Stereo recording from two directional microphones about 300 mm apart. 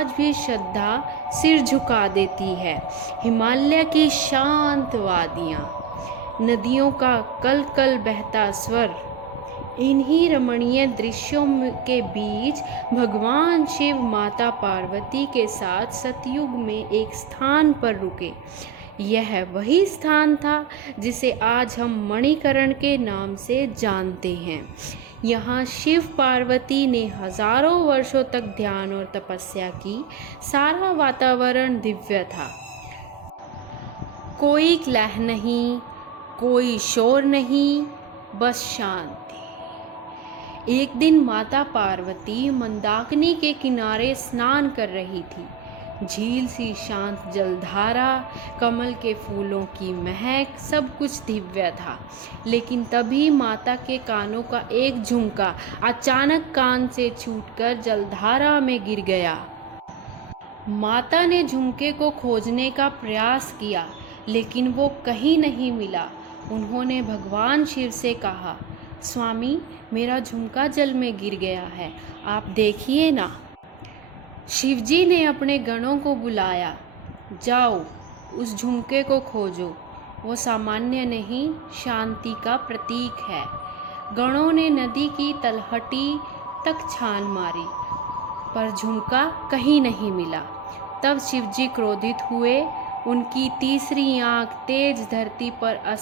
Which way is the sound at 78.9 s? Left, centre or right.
Right.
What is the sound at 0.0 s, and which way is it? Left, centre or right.
A woman's voice, right.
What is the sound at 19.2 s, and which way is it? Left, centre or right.
A woman's voice, right.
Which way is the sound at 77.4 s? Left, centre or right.
Right.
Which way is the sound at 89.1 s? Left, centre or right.
Right.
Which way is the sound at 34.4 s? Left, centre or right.
Right.